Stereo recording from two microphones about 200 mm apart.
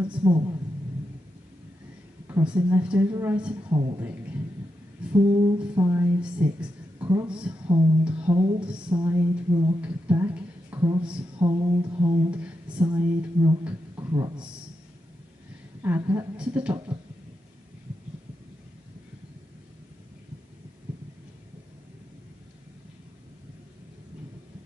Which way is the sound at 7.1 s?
20° right (ahead or behind).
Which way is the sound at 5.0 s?
5° right (ahead or behind).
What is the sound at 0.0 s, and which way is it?
A woman's voice, 25° right (ahead or behind).